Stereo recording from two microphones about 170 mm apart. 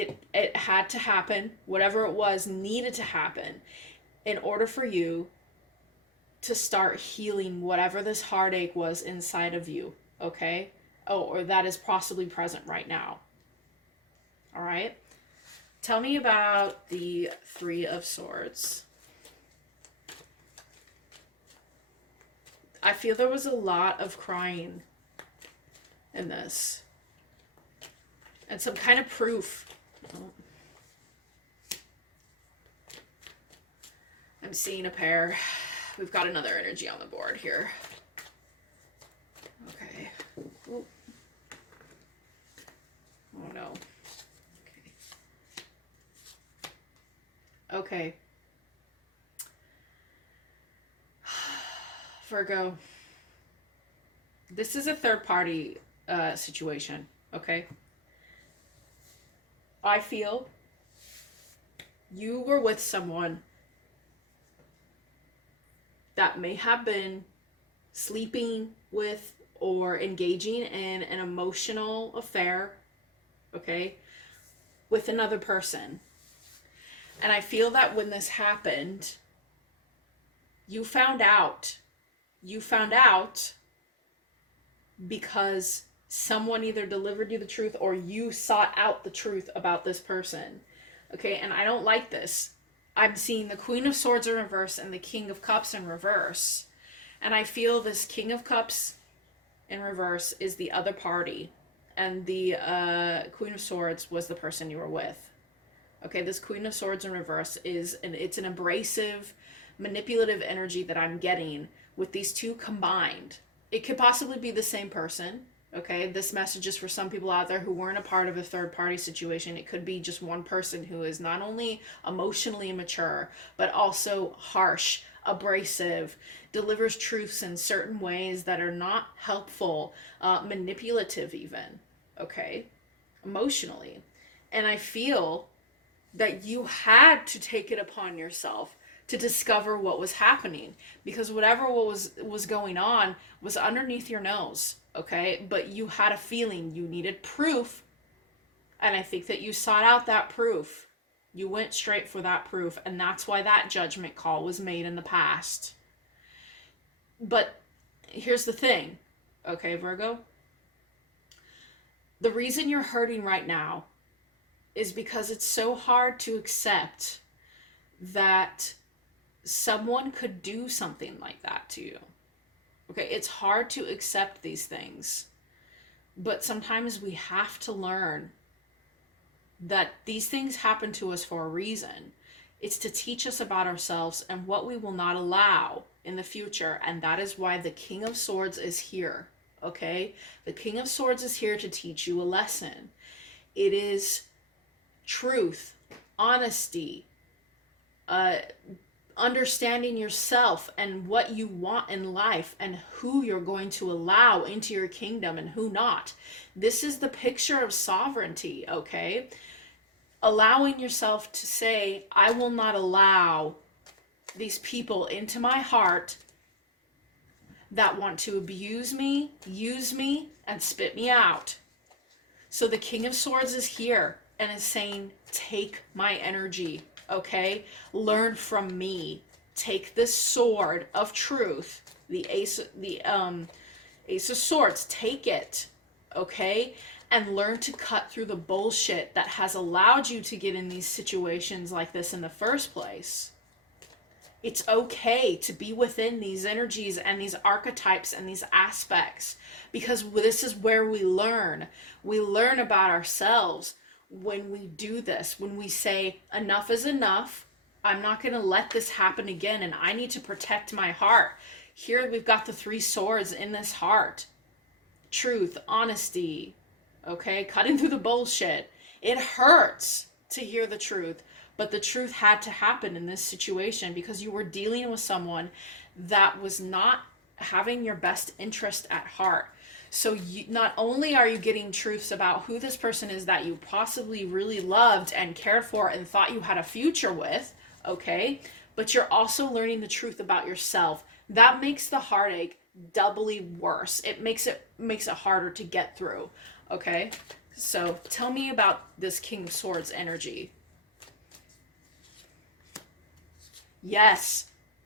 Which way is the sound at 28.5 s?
50° left (ahead or behind).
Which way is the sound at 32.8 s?
30° left (ahead or behind).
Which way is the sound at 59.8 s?
40° left (ahead or behind).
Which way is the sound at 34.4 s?
50° left (ahead or behind).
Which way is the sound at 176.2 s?
40° left (ahead or behind).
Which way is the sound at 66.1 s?
45° left (ahead or behind).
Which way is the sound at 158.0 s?
40° left (ahead or behind).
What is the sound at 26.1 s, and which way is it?
Speech, 50° left (ahead or behind).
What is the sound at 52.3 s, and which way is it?
Speech, 45° left (ahead or behind).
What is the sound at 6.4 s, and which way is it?
Speech, 40° left (ahead or behind).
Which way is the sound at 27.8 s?
30° left (ahead or behind).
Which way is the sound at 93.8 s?
50° left (ahead or behind).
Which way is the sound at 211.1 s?
45° left (ahead or behind).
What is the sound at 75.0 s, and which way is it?
Speech, 40° left (ahead or behind).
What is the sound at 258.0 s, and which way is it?
A woman's voice, 45° left (ahead or behind).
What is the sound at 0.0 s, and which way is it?
Speech, 40° left (ahead or behind).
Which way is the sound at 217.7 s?
45° left (ahead or behind).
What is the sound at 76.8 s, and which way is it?
Speech, 45° left (ahead or behind).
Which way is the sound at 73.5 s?
45° left (ahead or behind).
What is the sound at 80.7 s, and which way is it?
Speech, 45° left (ahead or behind).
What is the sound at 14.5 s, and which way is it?
Speech, 40° left (ahead or behind).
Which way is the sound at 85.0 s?
45° left (ahead or behind).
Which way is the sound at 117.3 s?
50° left (ahead or behind).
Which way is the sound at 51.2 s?
45° left (ahead or behind).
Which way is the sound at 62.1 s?
45° left (ahead or behind).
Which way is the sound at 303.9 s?
45° left (ahead or behind).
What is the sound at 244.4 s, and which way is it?
Speech, 40° left (ahead or behind).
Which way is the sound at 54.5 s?
45° left (ahead or behind).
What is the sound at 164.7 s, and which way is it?
Speech, 40° left (ahead or behind).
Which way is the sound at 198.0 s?
45° left (ahead or behind).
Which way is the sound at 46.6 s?
20° left (ahead or behind).